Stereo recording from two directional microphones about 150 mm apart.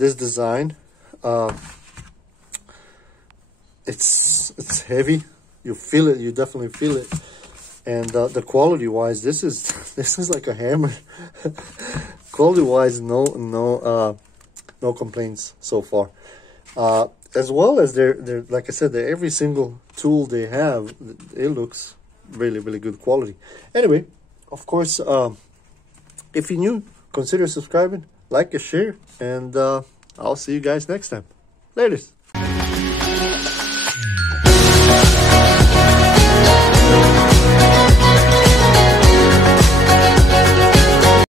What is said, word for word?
this design. Uh, it's it's heavy. You feel it. You definitely feel it. And uh, the quality wise, this is this is like a hammer. Quality wise, no no uh, no complaints so far. Uh, as well as they're they're like I said, they're every single tool they have, it looks really really good quality. Anyway, of course, um, if you're new, consider subscribing, like and share, and uh, I'll see you guys next time. Later.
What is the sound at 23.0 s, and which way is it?
Speech, 20° right (ahead or behind).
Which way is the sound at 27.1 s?
25° right (ahead or behind).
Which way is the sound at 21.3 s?
20° right (ahead or behind).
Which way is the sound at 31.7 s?
5° left (ahead or behind).